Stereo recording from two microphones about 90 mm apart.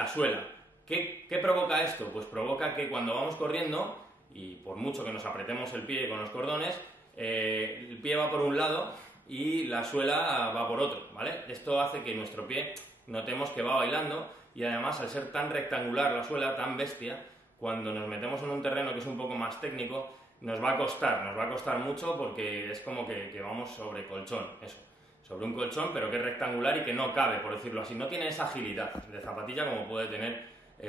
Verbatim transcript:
la suela. ¿Qué, ¿Qué provoca esto? Pues provoca que cuando vamos corriendo, y por mucho que nos apretemos el pie con los cordones, eh, el pie va por un lado y la suela va por otro, ¿vale? Esto hace que nuestro pie notemos que va bailando, y además al ser tan rectangular la suela, tan bestia, cuando nos metemos en un terreno que es un poco más técnico, nos va a costar, nos va a costar mucho porque es como que, que vamos sobre colchón, eso, sobre un colchón, pero que es rectangular y que no cabe, por decirlo así, no tiene esa agilidad de zapatilla como puede tener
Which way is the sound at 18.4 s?
15° left (ahead or behind).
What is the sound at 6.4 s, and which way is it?
A man's voice, 5° left (ahead or behind).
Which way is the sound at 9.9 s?
10° left (ahead or behind).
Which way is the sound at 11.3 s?
20° left (ahead or behind).